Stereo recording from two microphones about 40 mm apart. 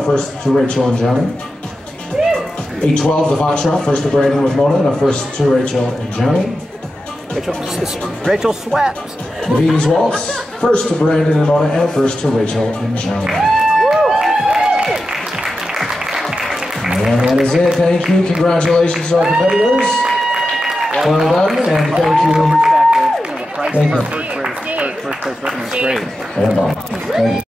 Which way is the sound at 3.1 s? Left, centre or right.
Left.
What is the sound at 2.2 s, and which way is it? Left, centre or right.
Music, right.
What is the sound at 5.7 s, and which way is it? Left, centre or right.
A man's voice, centre.